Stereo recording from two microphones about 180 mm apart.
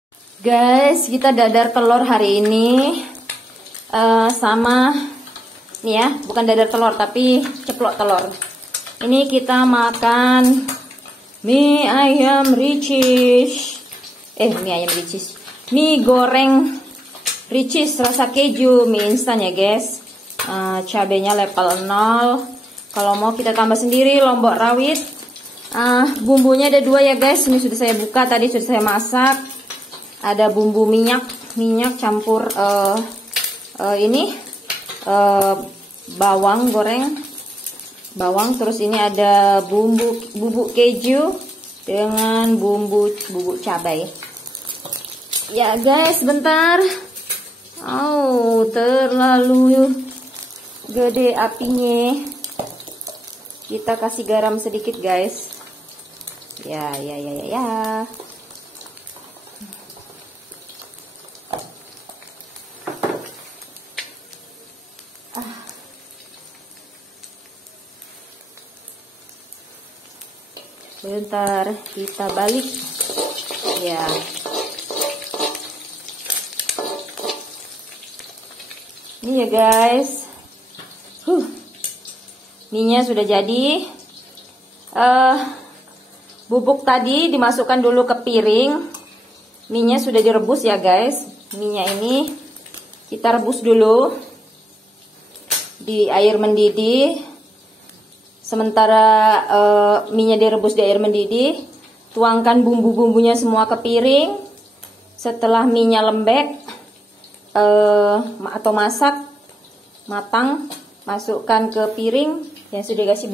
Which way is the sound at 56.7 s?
Centre (ahead or behind).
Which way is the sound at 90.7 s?
10° left (ahead or behind).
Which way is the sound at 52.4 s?
20° right (ahead or behind).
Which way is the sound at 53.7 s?
5° right (ahead or behind).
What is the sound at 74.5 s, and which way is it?
Music, centre (ahead or behind).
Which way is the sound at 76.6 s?
Centre (ahead or behind).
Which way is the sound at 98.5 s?
Centre (ahead or behind).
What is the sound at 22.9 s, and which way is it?
A woman's voice, centre (ahead or behind).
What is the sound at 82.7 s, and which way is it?
A woman's voice, centre (ahead or behind).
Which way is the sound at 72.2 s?
Centre (ahead or behind).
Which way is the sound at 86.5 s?
Centre (ahead or behind).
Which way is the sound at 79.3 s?
10° right (ahead or behind).